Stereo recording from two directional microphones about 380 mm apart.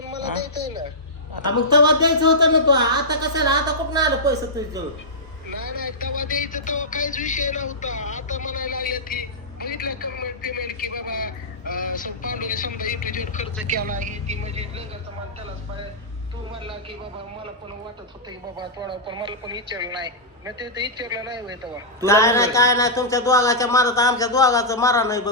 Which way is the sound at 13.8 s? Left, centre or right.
Right.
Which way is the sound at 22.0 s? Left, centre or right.
Centre.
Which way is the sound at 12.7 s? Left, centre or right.
Left.